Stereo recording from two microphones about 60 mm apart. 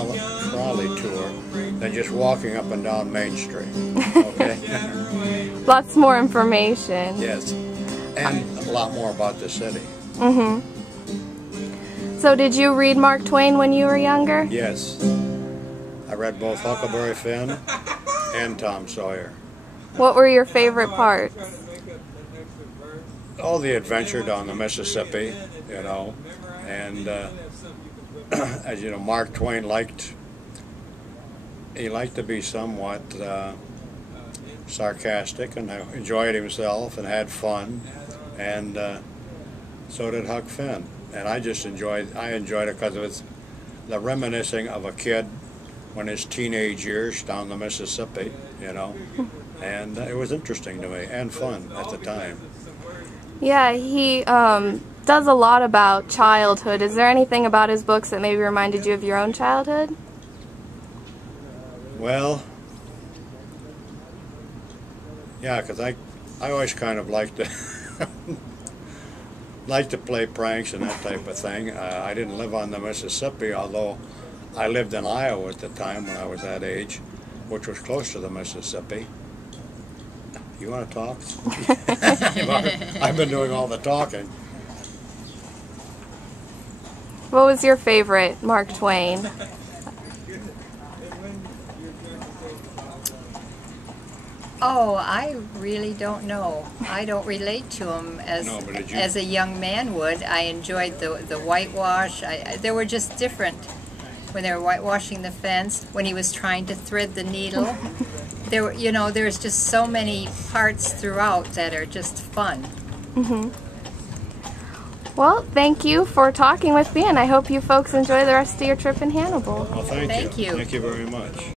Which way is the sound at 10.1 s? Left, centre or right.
Right.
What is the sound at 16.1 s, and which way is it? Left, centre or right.
Speech, centre.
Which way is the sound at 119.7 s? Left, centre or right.
Centre.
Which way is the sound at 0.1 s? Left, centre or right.
Right.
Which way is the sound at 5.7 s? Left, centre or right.
Right.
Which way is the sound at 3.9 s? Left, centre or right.
Right.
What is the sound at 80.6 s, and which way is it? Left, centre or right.
Speech, centre.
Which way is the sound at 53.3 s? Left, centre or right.
Right.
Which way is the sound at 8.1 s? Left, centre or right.
Centre.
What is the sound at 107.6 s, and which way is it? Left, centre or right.
Speech, centre.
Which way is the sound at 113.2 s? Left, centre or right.
Right.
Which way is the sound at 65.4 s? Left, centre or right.
Centre.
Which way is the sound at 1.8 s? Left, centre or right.
Centre.